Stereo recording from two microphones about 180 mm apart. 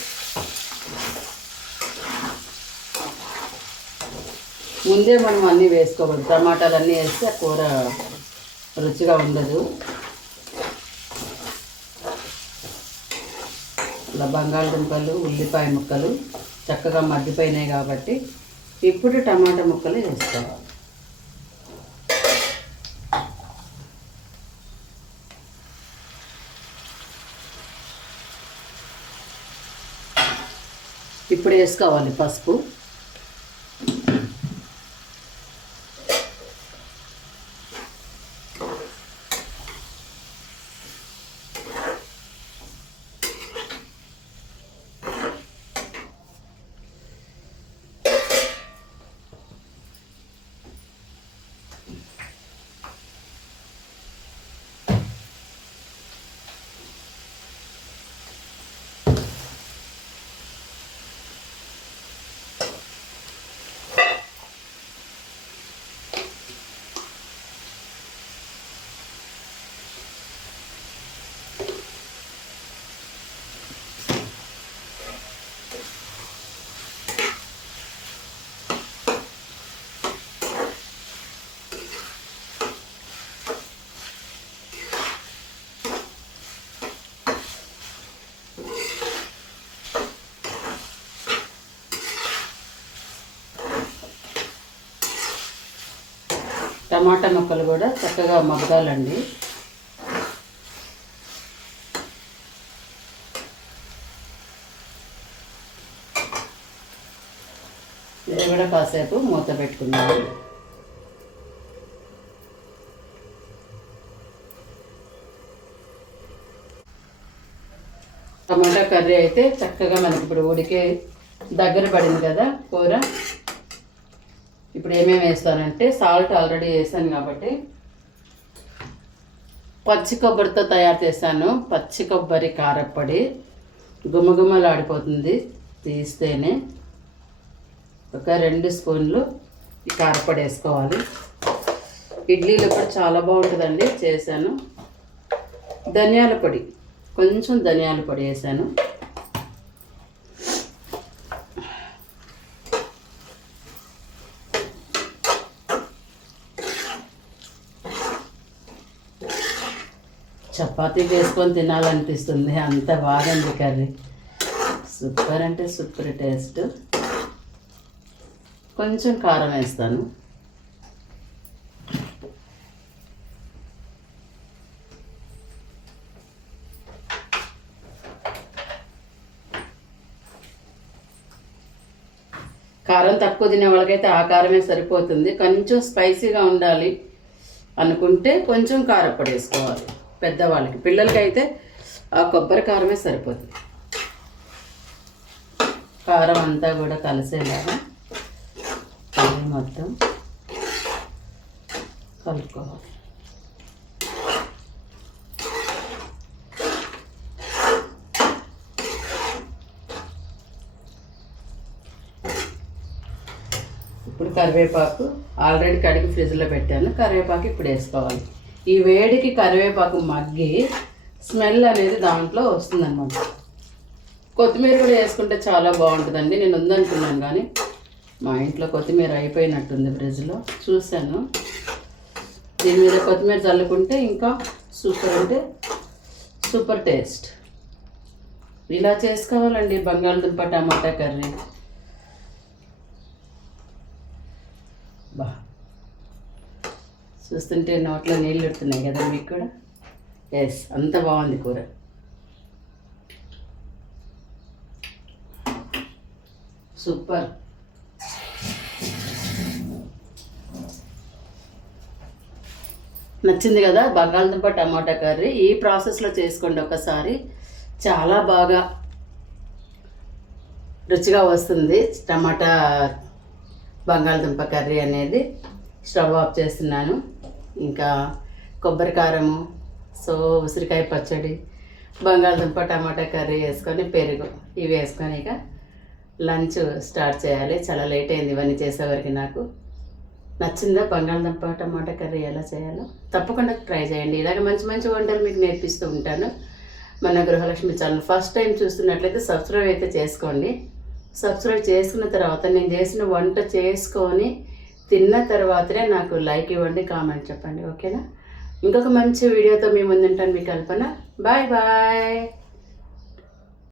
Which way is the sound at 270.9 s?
15° right (ahead or behind).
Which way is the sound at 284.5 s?
15° right (ahead or behind).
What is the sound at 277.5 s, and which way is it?
Speech, 20° right (ahead or behind).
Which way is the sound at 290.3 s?
15° right (ahead or behind).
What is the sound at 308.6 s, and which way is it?
Speech, 20° right (ahead or behind).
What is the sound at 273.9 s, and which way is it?
Speech, 20° right (ahead or behind).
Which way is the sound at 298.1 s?
20° right (ahead or behind).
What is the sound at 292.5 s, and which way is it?
Speech, 20° right (ahead or behind).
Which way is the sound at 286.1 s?
15° right (ahead or behind).